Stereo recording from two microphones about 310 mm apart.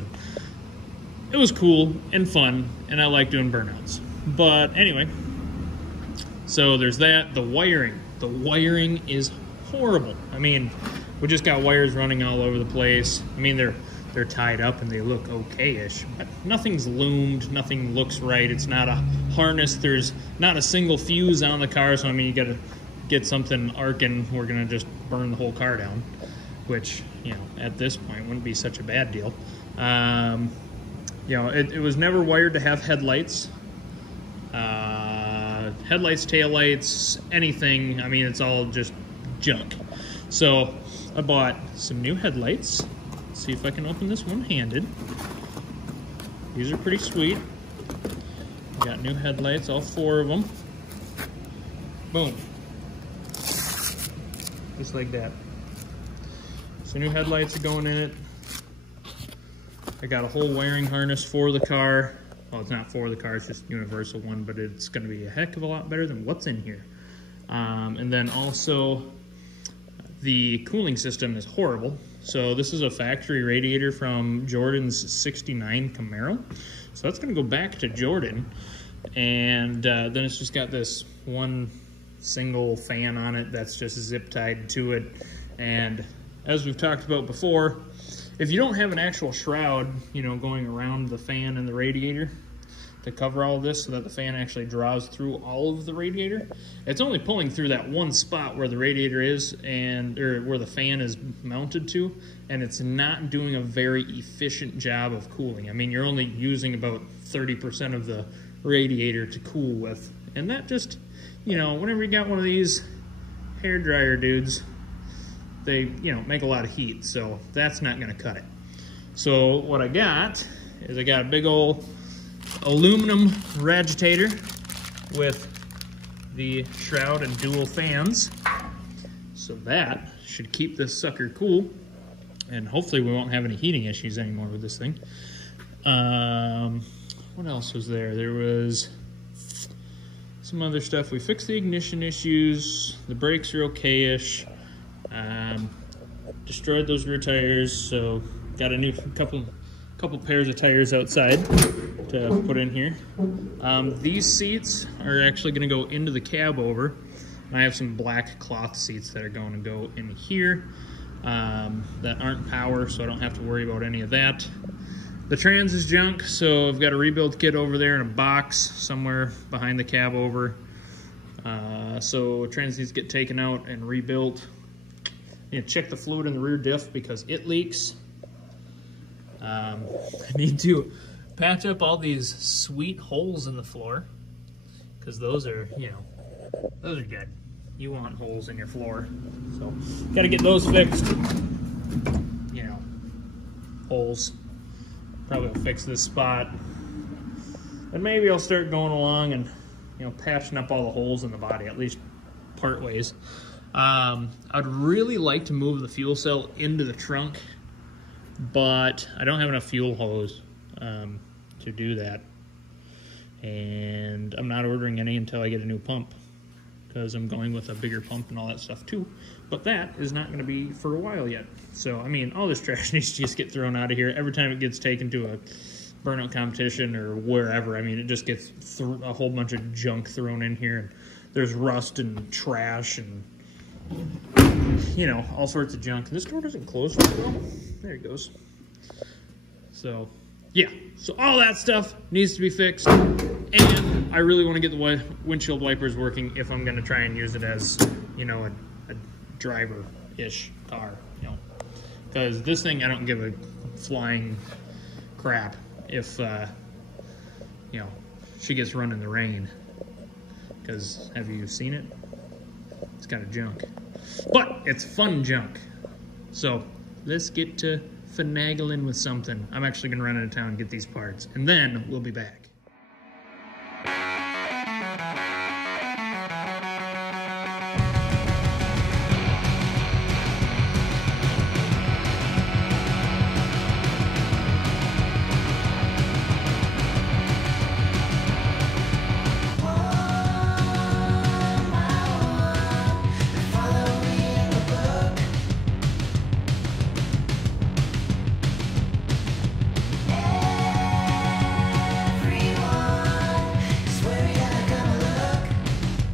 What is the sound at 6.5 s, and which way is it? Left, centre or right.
Speech, centre.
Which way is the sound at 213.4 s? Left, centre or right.
Right.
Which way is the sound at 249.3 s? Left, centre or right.
Centre.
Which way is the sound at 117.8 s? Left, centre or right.
Centre.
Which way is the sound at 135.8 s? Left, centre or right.
Right.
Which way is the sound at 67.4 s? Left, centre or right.
Left.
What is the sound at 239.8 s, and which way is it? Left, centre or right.
A man's voice, centre.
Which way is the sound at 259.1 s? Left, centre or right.
Centre.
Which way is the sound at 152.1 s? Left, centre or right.
Right.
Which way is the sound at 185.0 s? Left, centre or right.
Centre.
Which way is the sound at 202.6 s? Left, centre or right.
Centre.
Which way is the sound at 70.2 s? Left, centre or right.
Centre.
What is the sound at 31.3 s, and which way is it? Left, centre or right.
Speech, centre.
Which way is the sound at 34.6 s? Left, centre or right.
Centre.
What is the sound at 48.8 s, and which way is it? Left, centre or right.
Speech, centre.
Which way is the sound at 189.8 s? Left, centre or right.
Right.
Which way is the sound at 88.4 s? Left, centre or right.
Centre.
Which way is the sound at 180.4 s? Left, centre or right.
Centre.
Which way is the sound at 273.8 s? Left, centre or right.
Centre.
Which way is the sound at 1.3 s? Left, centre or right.
Centre.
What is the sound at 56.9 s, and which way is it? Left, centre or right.
Speech, centre.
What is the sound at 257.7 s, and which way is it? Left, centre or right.
A man's voice, centre.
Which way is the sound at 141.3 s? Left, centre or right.
Centre.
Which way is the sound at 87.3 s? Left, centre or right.
Right.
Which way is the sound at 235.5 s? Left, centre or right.
Centre.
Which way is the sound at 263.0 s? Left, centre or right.
Centre.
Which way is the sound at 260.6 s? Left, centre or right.
Centre.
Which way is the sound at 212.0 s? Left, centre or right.
Right.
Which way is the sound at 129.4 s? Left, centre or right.
Centre.